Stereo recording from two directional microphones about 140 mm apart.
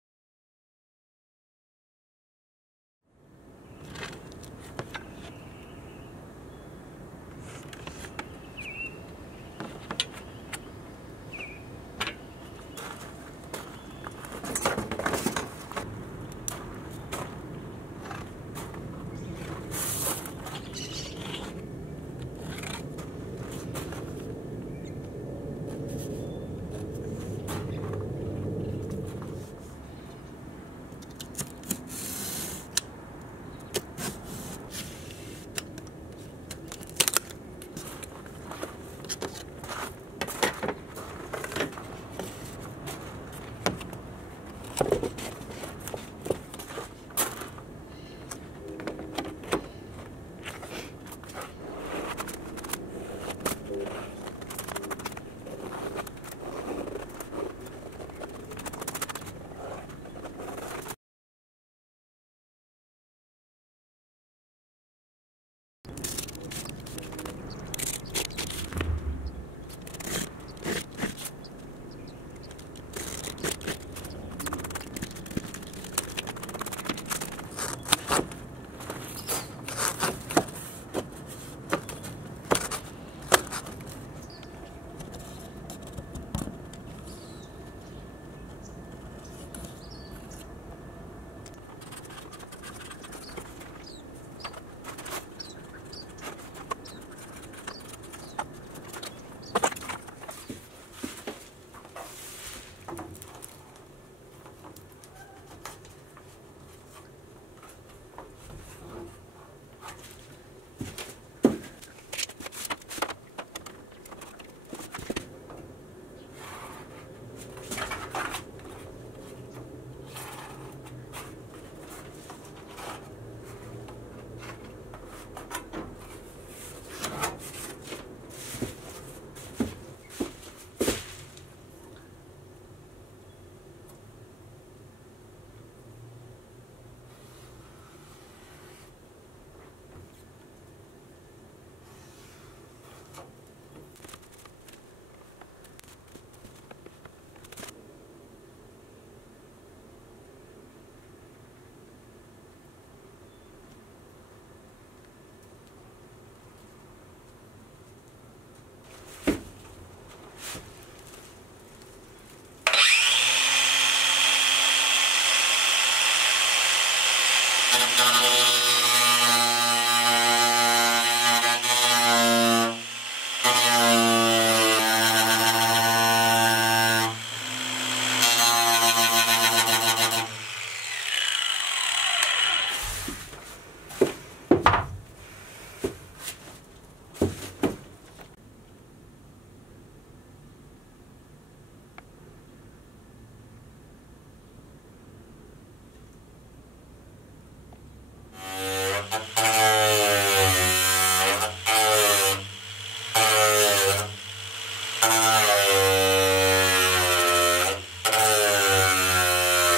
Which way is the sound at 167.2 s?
5° right (ahead or behind).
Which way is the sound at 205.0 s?
10° right (ahead or behind).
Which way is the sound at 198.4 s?
5° right (ahead or behind).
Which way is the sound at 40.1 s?
Centre (ahead or behind).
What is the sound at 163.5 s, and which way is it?
Tools, 10° right (ahead or behind).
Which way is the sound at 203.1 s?
5° right (ahead or behind).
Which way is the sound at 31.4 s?
Centre (ahead or behind).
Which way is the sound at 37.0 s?
Centre (ahead or behind).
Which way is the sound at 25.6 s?
10° right (ahead or behind).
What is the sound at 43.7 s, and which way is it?
Vehicle, 25° left (ahead or behind).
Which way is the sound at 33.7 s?
Centre (ahead or behind).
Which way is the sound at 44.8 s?
Centre (ahead or behind).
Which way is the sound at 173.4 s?
5° right (ahead or behind).